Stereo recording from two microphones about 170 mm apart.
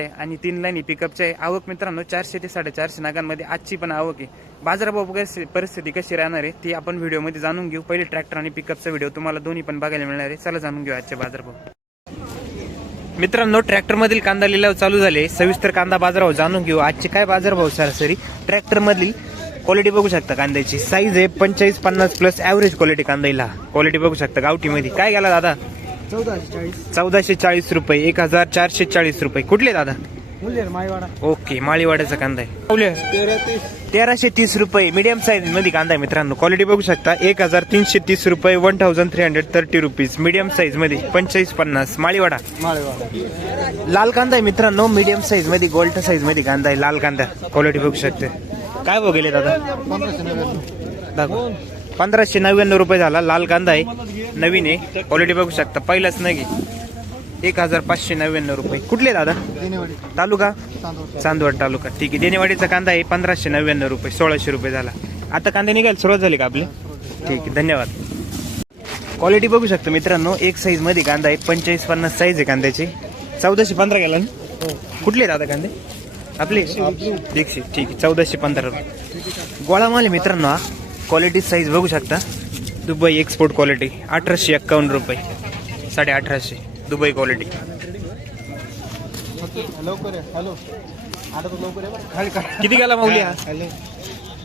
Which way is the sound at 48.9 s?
35° right (ahead or behind).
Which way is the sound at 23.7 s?
10° right (ahead or behind).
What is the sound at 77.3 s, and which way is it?
Speech, 15° right (ahead or behind).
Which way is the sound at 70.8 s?
15° right (ahead or behind).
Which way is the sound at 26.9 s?
15° right (ahead or behind).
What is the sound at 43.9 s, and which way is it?
A man's voice, 15° right (ahead or behind).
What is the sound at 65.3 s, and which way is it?
Speech, 25° right (ahead or behind).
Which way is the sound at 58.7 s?
20° right (ahead or behind).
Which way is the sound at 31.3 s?
Centre (ahead or behind).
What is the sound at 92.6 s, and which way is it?
Speech, 30° right (ahead or behind).